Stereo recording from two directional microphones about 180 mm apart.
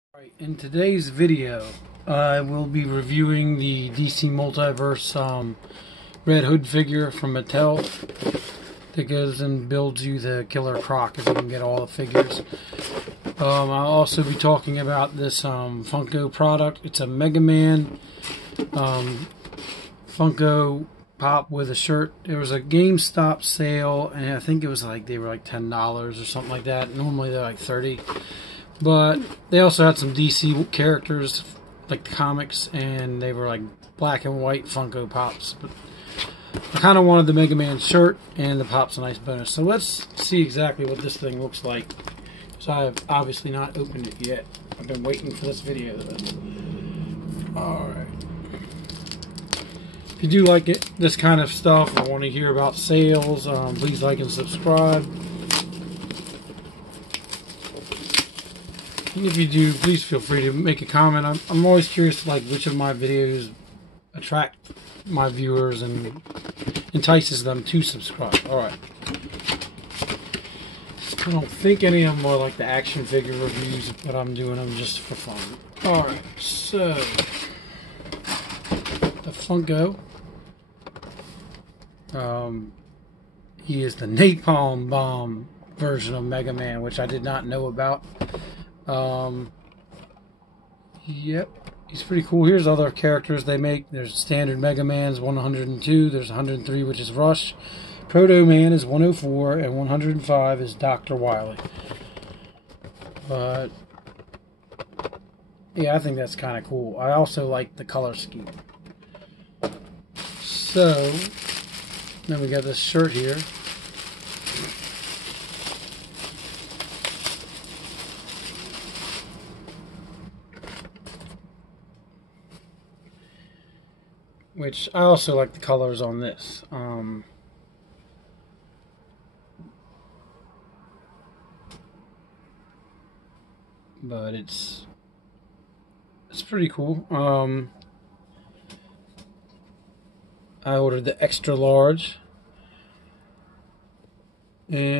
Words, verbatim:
Alright, in today's video, I will be reviewing the D C Multiverse um, Red Hood figure from Mattel that goes and builds you the Killer Croc if you can get all the figures. Um, I'll also be talking about this um, Funko product. It's a Mega Man um, Funko Pop with a shirt. There was a GameStop sale, and I think it was like they were like ten dollars or something like that. Normally they're like thirty dollars. But they also had some D C characters, like the comics, and they were like black and white Funko Pops. But I kind of wanted the Mega Man shirt, and the Pop's a nice bonus. So let's see exactly what this thing looks like. So I have obviously not opened it yet. I've been waiting for this video though. Alright. If you do like it, this kind of stuff, I want to hear about sales, um, please like and subscribe. And if you do, please feel free to make a comment. I'm, I'm always curious, like, which of my videos attract my viewers and entices them to subscribe. Alright. I don't think any of them are like the action figure reviews, but I'm doing them just for fun. Alright, so the Funko. Um, he is the Napalm Bomb version of Mega Man, which I did not know about. Um, yep, he's pretty cool. Here's other characters they make. There's standard Mega Man's one hundred two, there's one hundred three, which is Rush. Proto Man is one oh four, and one hundred five is Doctor Wily. But yeah, I think that's kind of cool. I also like the color scheme. So then we got this shirt here. Which I also like the colors on this. Um, but it's it's pretty cool. Um, I ordered the extra large, and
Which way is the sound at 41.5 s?
40° left (ahead or behind).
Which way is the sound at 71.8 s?
30° left (ahead or behind).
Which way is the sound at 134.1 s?
30° left (ahead or behind).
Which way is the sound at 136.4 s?
30° left (ahead or behind).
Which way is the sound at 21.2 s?
20° left (ahead or behind).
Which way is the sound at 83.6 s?
20° left (ahead or behind).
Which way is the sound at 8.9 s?
25° left (ahead or behind).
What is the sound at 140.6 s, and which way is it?
Speech, 30° left (ahead or behind).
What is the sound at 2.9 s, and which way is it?
Speech, 30° left (ahead or behind).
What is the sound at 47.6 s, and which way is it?
Speech, 35° left (ahead or behind).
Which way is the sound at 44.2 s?
25° left (ahead or behind).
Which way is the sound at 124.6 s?
35° left (ahead or behind).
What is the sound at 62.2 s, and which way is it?
Speech, 35° left (ahead or behind).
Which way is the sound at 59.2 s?
35° left (ahead or behind).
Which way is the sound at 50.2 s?
30° left (ahead or behind).